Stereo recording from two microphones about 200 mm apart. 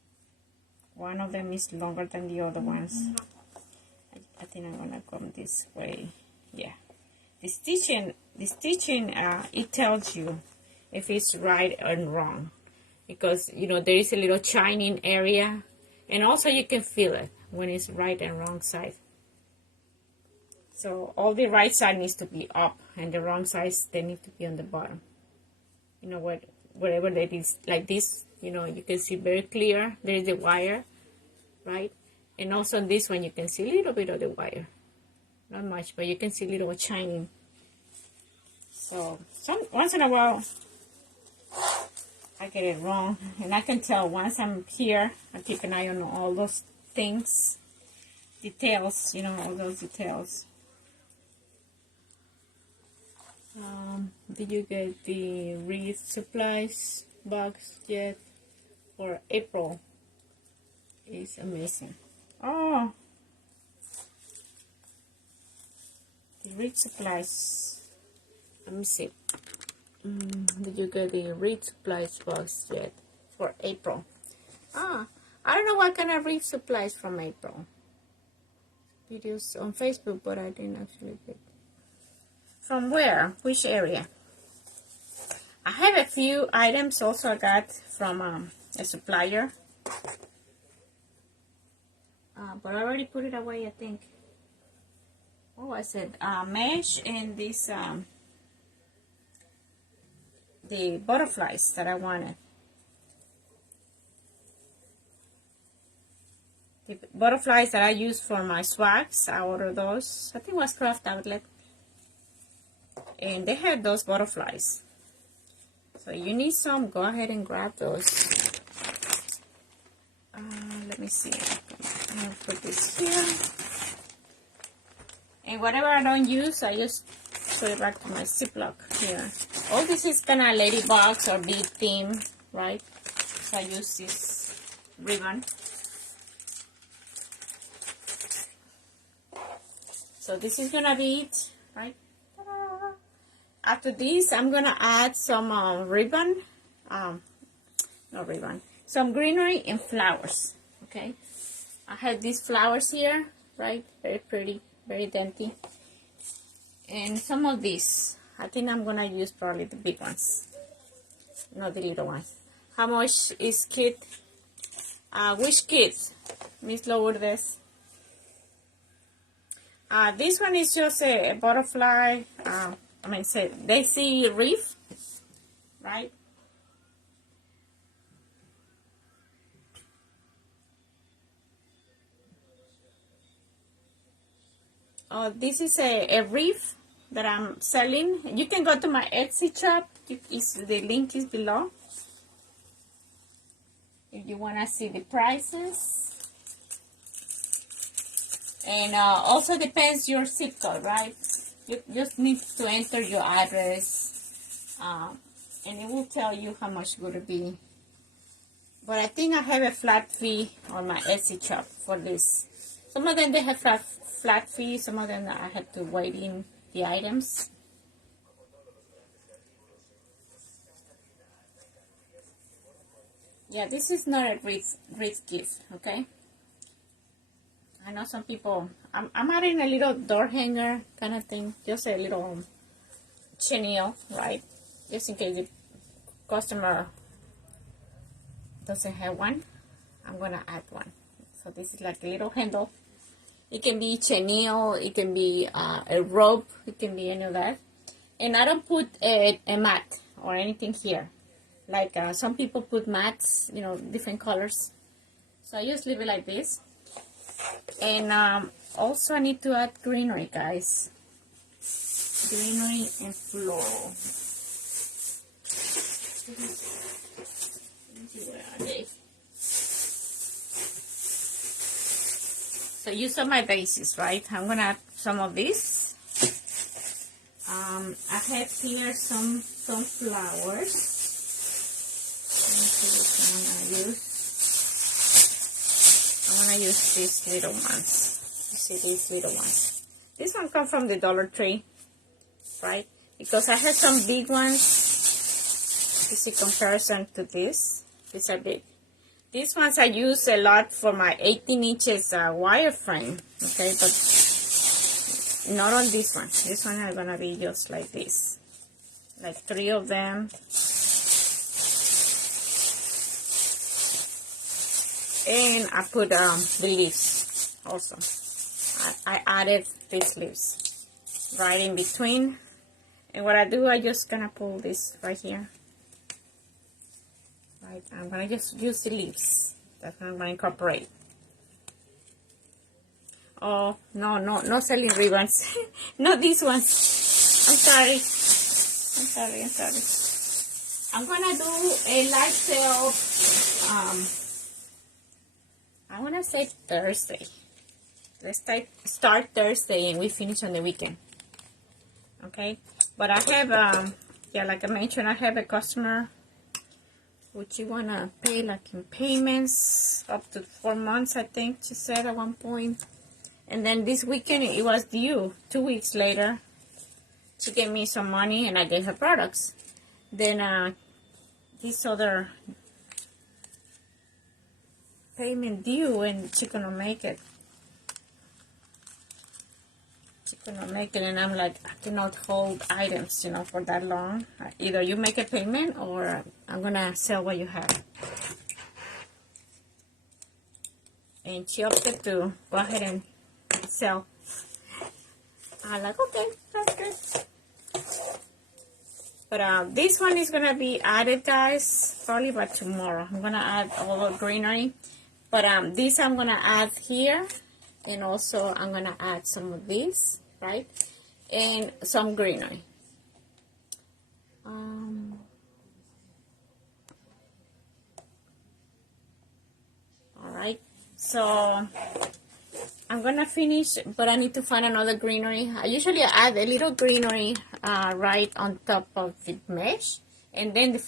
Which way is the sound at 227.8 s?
15° left (ahead or behind).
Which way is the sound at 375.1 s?
10° left (ahead or behind).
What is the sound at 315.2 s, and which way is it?
A woman's voice, 10° left (ahead or behind).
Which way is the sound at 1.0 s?
35° left (ahead or behind).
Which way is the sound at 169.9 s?
20° left (ahead or behind).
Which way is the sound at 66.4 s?
35° left (ahead or behind).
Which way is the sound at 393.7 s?
15° left (ahead or behind).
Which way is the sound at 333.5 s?
15° left (ahead or behind).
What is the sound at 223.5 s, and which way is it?
A woman's voice, 20° left (ahead or behind).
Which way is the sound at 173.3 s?
15° left (ahead or behind).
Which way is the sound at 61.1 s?
40° left (ahead or behind).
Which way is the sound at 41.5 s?
25° right (ahead or behind).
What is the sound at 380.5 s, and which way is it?
Speech, centre (ahead or behind).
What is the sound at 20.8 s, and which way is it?
A woman's voice, 45° left (ahead or behind).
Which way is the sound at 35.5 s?
45° left (ahead or behind).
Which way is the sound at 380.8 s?
15° left (ahead or behind).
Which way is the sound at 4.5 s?
35° left (ahead or behind).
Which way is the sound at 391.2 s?
15° left (ahead or behind).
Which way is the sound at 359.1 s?
15° left (ahead or behind).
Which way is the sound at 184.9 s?
20° left (ahead or behind).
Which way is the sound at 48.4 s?
35° left (ahead or behind).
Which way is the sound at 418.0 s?
30° right (ahead or behind).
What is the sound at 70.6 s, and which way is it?
Speech, 20° left (ahead or behind).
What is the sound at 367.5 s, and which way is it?
Speech, 15° left (ahead or behind).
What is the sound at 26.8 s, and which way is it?
A woman's voice, 45° left (ahead or behind).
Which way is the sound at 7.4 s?
35° left (ahead or behind).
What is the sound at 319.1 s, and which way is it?
A woman's voice, 15° left (ahead or behind).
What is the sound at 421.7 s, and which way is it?
Speech, 35° right (ahead or behind).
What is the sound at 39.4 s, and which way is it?
Speech, 40° left (ahead or behind).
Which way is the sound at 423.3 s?
15° left (ahead or behind).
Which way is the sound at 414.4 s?
20° left (ahead or behind).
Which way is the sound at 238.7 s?
20° left (ahead or behind).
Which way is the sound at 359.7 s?
15° left (ahead or behind).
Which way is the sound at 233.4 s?
25° left (ahead or behind).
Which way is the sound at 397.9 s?
20° right (ahead or behind).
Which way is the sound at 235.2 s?
25° left (ahead or behind).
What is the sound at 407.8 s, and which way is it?
A woman's voice, 15° left (ahead or behind).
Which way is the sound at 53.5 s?
40° left (ahead or behind).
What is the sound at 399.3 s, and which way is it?
A woman's voice, 15° left (ahead or behind).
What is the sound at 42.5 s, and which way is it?
Speech, 35° left (ahead or behind).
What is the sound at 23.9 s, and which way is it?
Speech, 40° left (ahead or behind).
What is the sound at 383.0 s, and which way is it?
A woman's voice, 15° left (ahead or behind).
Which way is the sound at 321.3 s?
25° left (ahead or behind).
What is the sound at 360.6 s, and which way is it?
Speech, 20° left (ahead or behind).